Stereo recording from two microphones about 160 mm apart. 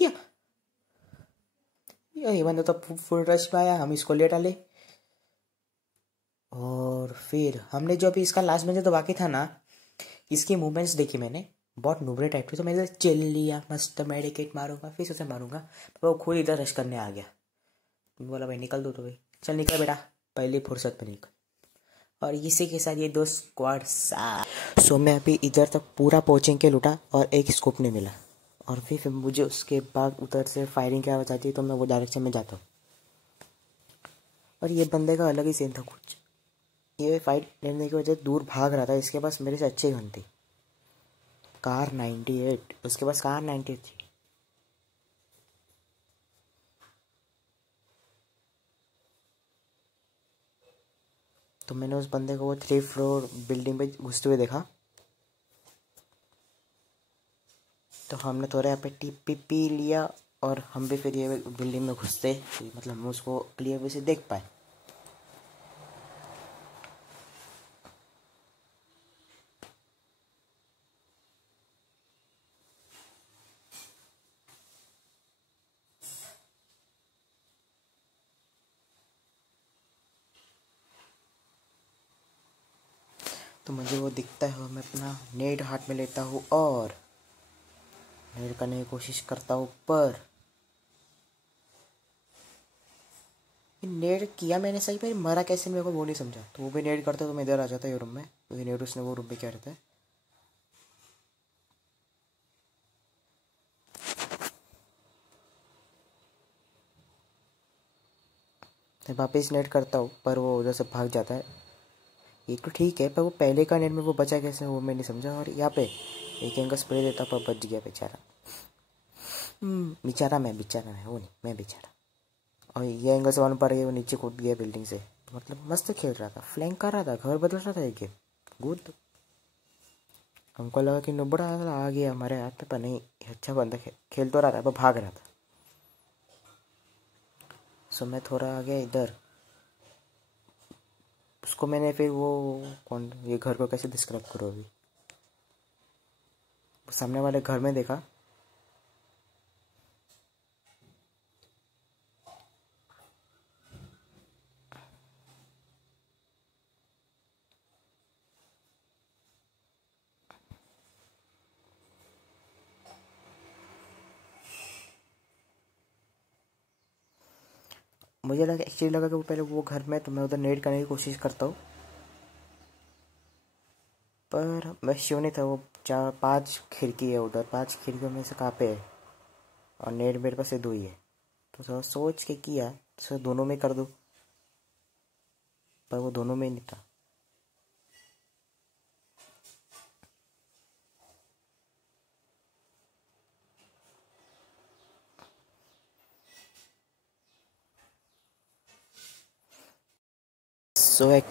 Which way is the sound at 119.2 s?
10° left (ahead or behind).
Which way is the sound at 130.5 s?
30° left (ahead or behind).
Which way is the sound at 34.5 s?
20° left (ahead or behind).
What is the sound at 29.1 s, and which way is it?
Speech, 10° left (ahead or behind).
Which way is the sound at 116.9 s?
20° left (ahead or behind).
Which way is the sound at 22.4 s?
20° left (ahead or behind).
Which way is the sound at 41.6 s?
20° left (ahead or behind).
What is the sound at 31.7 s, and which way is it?
Speech, 35° left (ahead or behind).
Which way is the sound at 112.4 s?
20° left (ahead or behind).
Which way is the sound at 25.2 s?
45° left (ahead or behind).